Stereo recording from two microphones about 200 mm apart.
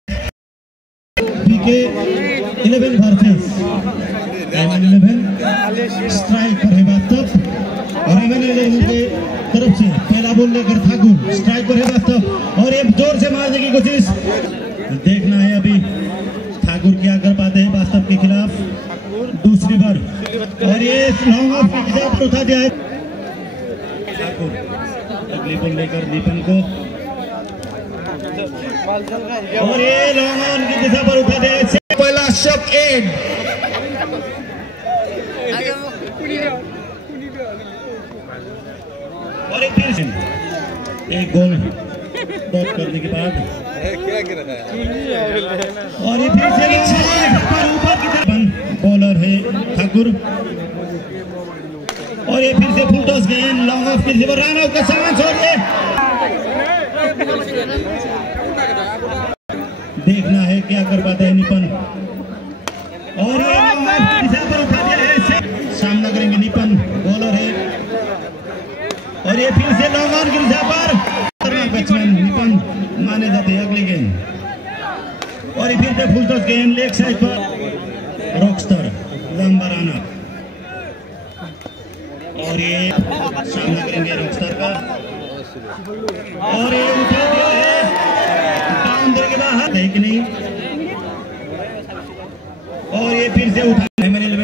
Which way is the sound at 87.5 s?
40° left (ahead or behind).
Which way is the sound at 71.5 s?
60° right (ahead or behind).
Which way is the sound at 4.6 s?
55° right (ahead or behind).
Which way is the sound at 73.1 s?
15° left (ahead or behind).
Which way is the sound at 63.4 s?
45° left (ahead or behind).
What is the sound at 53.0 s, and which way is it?
A man's voice, 30° left (ahead or behind).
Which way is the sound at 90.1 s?
55° right (ahead or behind).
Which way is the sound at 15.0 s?
15° left (ahead or behind).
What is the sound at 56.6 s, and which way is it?
Chatter, 65° right (ahead or behind).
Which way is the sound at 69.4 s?
5° left (ahead or behind).